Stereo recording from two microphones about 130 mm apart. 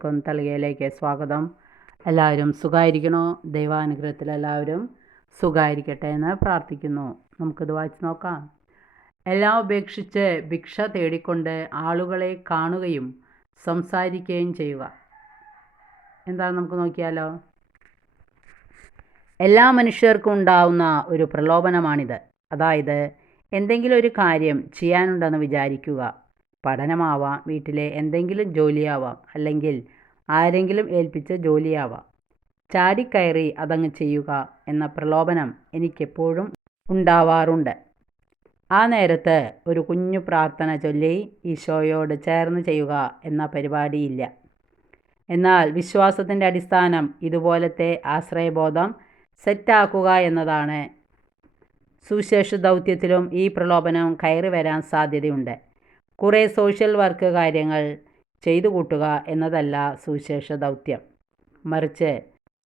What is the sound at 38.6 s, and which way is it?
Speech, centre (ahead or behind).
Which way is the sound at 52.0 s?
5° right (ahead or behind).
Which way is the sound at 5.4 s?
25° right (ahead or behind).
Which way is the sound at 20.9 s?
15° right (ahead or behind).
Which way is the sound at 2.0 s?
30° right (ahead or behind).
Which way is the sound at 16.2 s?
20° right (ahead or behind).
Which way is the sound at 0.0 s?
15° right (ahead or behind).